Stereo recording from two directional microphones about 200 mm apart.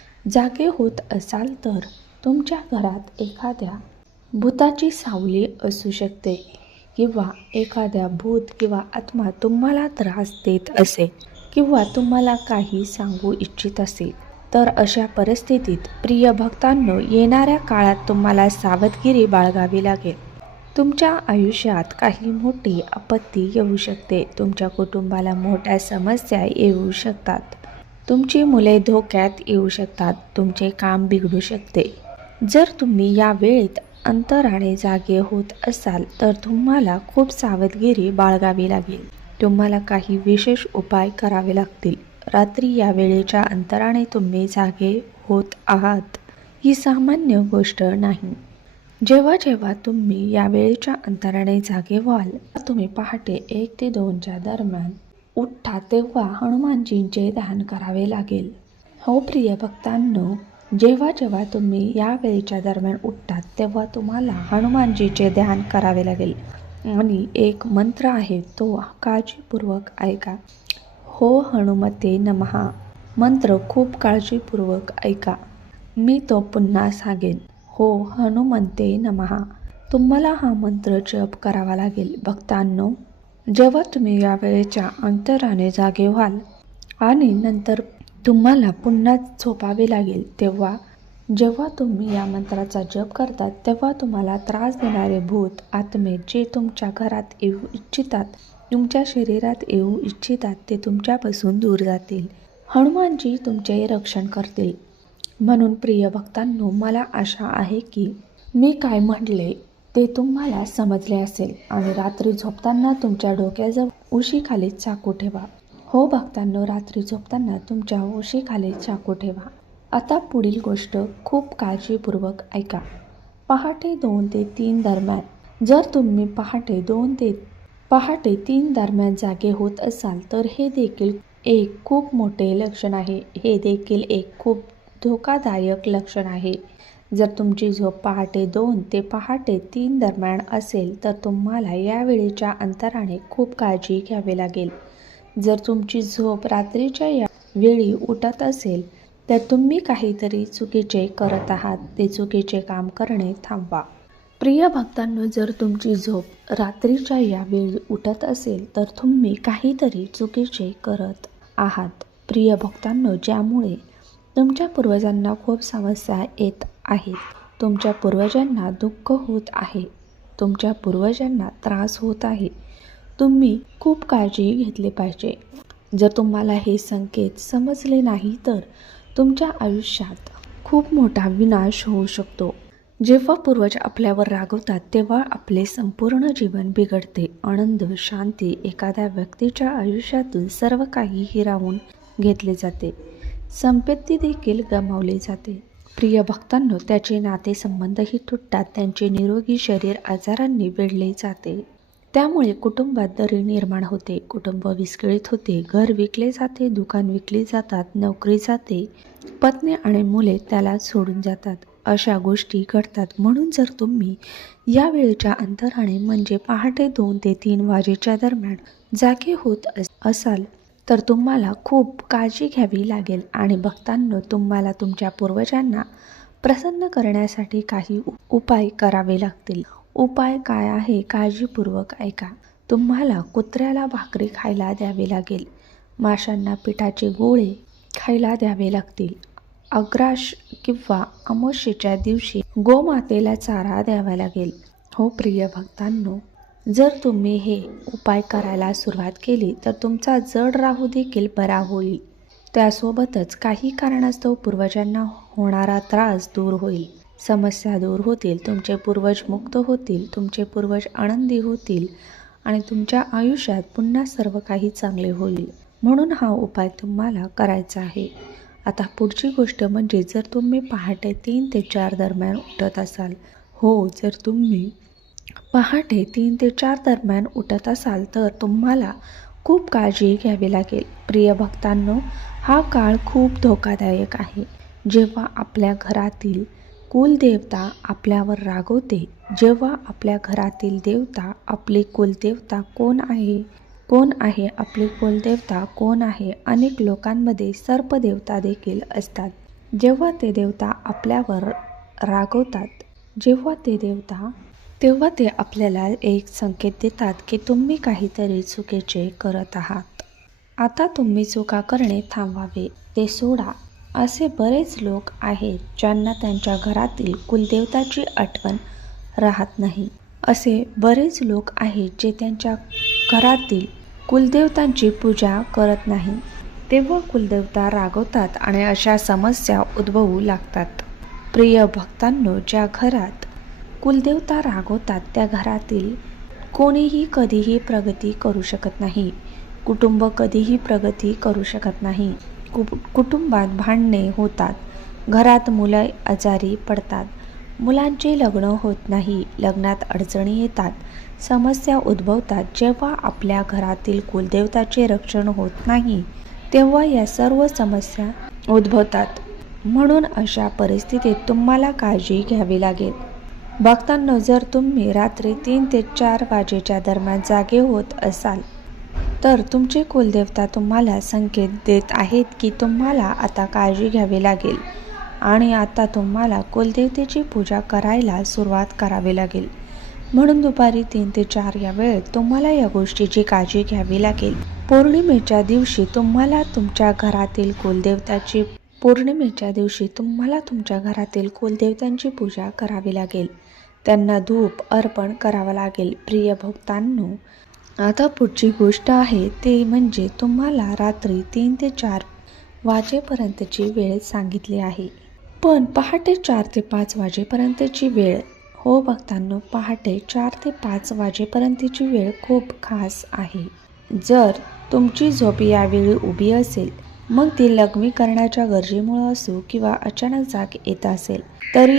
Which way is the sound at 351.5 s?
35° right (ahead or behind).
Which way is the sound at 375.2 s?
35° right (ahead or behind).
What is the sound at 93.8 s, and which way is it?
A woman's voice, 30° right (ahead or behind).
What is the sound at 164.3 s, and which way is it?
A woman's voice, 30° right (ahead or behind).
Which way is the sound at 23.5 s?
40° right (ahead or behind).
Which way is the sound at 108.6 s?
20° right (ahead or behind).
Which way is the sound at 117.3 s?
30° right (ahead or behind).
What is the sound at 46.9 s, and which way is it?
A woman's voice, 45° right (ahead or behind).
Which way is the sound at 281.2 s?
40° right (ahead or behind).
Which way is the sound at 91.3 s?
30° right (ahead or behind).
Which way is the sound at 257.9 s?
40° right (ahead or behind).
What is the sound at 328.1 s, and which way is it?
A woman's voice, 45° right (ahead or behind).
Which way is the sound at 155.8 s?
15° right (ahead or behind).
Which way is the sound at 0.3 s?
35° right (ahead or behind).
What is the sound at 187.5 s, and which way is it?
A woman's voice, 40° right (ahead or behind).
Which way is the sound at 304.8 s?
40° right (ahead or behind).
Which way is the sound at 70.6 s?
30° right (ahead or behind).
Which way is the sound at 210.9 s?
40° right (ahead or behind).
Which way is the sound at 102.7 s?
30° right (ahead or behind).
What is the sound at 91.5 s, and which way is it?
A woman's voice, 20° right (ahead or behind).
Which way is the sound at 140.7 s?
30° right (ahead or behind).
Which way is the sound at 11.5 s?
35° right (ahead or behind).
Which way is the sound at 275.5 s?
45° right (ahead or behind).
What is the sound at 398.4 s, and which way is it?
A woman's voice, 35° right (ahead or behind).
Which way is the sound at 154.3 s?
5° right (ahead or behind).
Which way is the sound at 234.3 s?
40° right (ahead or behind).